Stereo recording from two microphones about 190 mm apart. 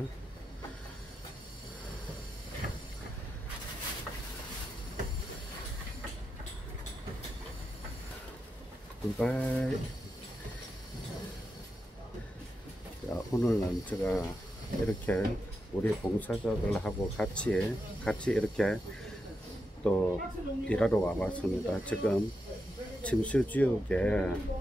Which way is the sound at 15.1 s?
10° left (ahead or behind).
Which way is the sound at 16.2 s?
5° left (ahead or behind).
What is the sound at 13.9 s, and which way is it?
Speech, 5° left (ahead or behind).